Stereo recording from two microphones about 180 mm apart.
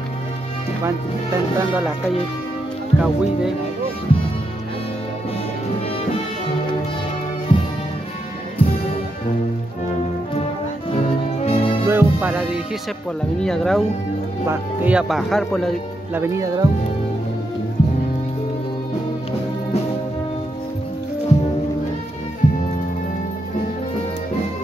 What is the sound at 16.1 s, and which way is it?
Speech, 15° right (ahead or behind).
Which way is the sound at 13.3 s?
Centre (ahead or behind).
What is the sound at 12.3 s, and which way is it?
Music, 5° right (ahead or behind).